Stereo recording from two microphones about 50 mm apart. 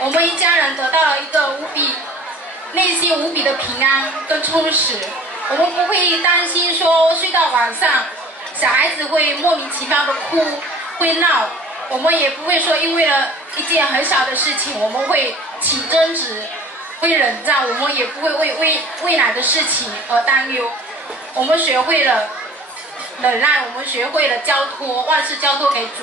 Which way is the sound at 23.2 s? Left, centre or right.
Right.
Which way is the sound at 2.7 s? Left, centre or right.
Right.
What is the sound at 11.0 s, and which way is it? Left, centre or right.
A woman's voice, right.